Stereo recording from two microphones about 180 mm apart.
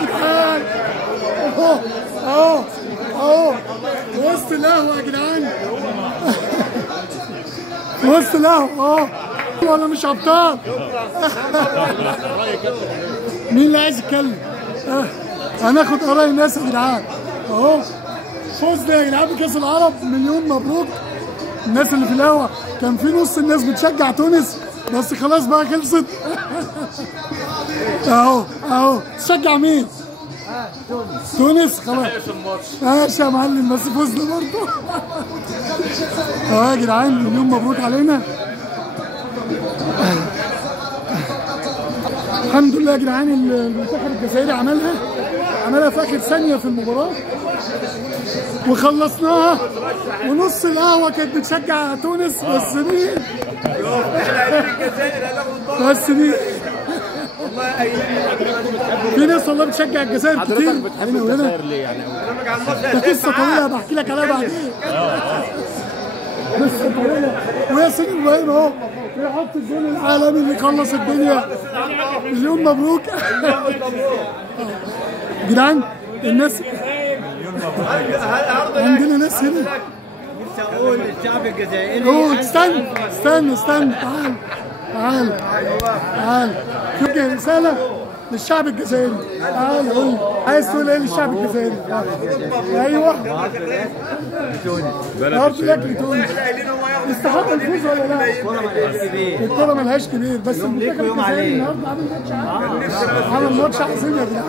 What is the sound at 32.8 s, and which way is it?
Speech, 15° left (ahead or behind).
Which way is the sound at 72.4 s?
20° left (ahead or behind).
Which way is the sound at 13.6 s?
40° left (ahead or behind).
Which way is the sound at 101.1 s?
20° right (ahead or behind).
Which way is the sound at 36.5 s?
5° left (ahead or behind).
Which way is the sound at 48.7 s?
Centre (ahead or behind).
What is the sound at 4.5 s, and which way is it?
A man's voice, 80° right.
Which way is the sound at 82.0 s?
10° right (ahead or behind).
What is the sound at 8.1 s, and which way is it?
Speech, 10° right (ahead or behind).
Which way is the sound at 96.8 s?
55° right (ahead or behind).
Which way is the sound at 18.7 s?
50° right (ahead or behind).